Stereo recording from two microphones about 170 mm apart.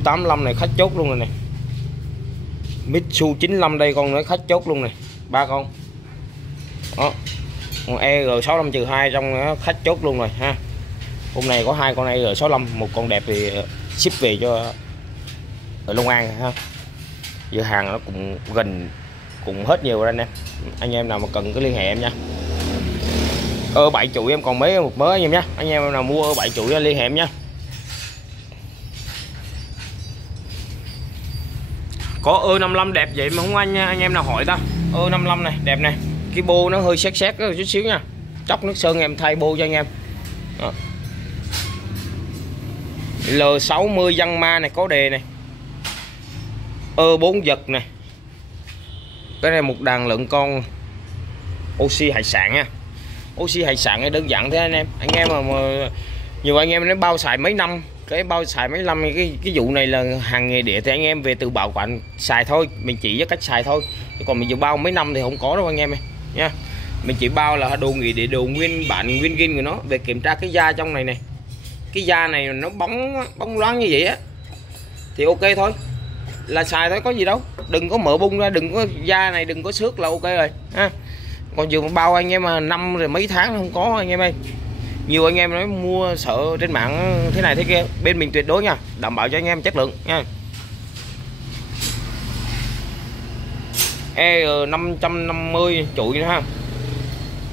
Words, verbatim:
tám mươi lăm này khách chốt luôn rồi này. Mitsu chín mươi lăm đây con nữa, khách chốt luôn này, ba con. Đó. Con E R sáu mươi lăm hai trong đó, khách chốt luôn rồi ha. Hôm nay có hai con E R sáu mươi lăm, một con đẹp thì ship về cho ở Long An ha. Giờ hàng nó cũng gần cũng hết nhiều rồi anh em. Anh em nào mà cần cứ liên hệ em nha. Ơ bảy chuỗi em còn mấy một mới anh em nhé. Anh em nào mua ơ bảy chuỗi liên hệ em nha. Có ơ năm mươi lăm đẹp vậy mà không anh anh em nào hỏi ta. ơ năm mươi lăm này đẹp này. Cái bô nó hơi sét sét chút xíu nha. Chóc nước sơn em thay bô cho anh em. Đó. L sáu mươi Văn Ma này có đề này. ơ bốn giật này. Cái này một đàn lợn con oxy hải sản nha. Oxy hải sản này đơn giản thế anh em. Anh em mà, mà nhiều anh em nó bao xài mấy năm, cái bao xài mấy năm cái cái vụ này là hàng nghề địa thì anh em về từ bảo quản xài thôi, mình chỉ cho cách xài thôi. Còn mình dù bao mấy năm thì không có đâu anh em ơi nha. Mình chỉ bao là đồ nghề địa, đồ nguyên bản nguyên gin của nó. Về kiểm tra cái da trong này này, cái da này nó bóng bóng loáng như vậy á thì ok thôi, là xài thôi, có gì đâu. Đừng có mở bung ra, đừng có da này đừng có xước là ok rồi ha. Còn dù bao anh em mà năm rồi mấy tháng không có anh em ơi. Nhiều anh em nói mua sợ trên mạng thế này thế kia, bên mình tuyệt đối nha, đảm bảo cho anh em chất lượng nha. E R năm trăm năm mươi chuỗi nữa ha.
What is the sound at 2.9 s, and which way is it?
Speech, 15° left (ahead or behind).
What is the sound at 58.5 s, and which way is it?
Speech, 15° left (ahead or behind).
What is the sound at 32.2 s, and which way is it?
A man's voice, 5° left (ahead or behind).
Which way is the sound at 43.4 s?
5° left (ahead or behind).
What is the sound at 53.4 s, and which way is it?
Speech, 20° left (ahead or behind).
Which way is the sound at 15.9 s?
25° left (ahead or behind).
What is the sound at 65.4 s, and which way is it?
Speech, 35° left (ahead or behind).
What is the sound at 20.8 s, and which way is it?
Speech, 30° left (ahead or behind).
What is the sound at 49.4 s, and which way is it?
Speech, 10° left (ahead or behind).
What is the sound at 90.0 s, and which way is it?
Speech, 5° right (ahead or behind).